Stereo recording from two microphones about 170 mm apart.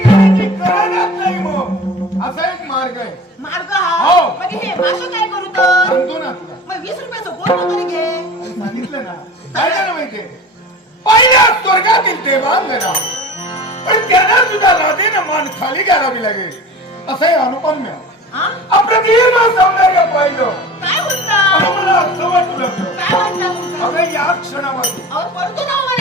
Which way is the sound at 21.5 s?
35° left (ahead or behind).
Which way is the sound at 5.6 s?
20° left (ahead or behind).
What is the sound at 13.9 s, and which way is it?
Speech, 25° left (ahead or behind).